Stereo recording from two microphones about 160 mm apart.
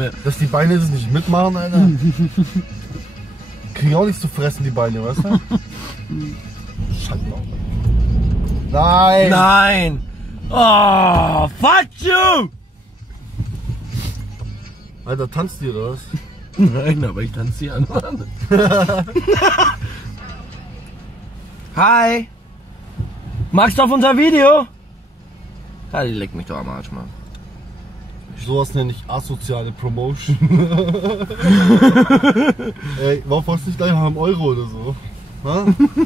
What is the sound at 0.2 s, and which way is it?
A man's voice, 15° right (ahead or behind).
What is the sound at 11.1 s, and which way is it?
Speech, 20° left (ahead or behind).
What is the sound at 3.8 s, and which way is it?
Speech, 20° right (ahead or behind).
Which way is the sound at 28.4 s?
25° right (ahead or behind).